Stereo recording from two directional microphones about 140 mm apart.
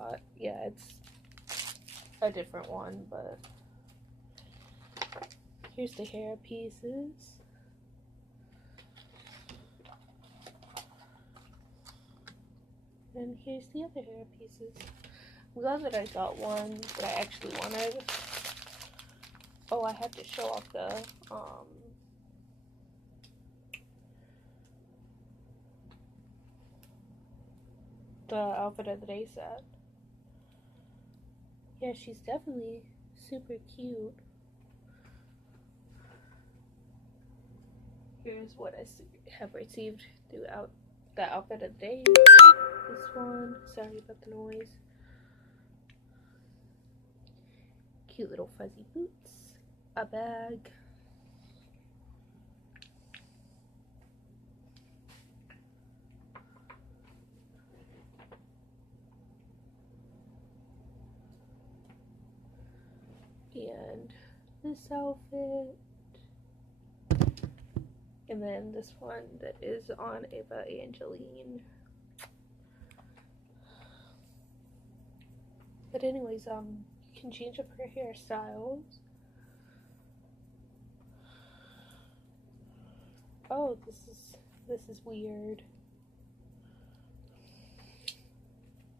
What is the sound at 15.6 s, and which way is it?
Speech, 15° right (ahead or behind).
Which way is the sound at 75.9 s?
5° right (ahead or behind).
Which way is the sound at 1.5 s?
25° right (ahead or behind).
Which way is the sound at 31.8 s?
10° left (ahead or behind).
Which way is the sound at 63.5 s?
10° left (ahead or behind).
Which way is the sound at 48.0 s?
10° left (ahead or behind).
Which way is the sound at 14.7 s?
85° right.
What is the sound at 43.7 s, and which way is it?
Speech, 5° left (ahead or behind).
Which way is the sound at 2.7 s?
15° right (ahead or behind).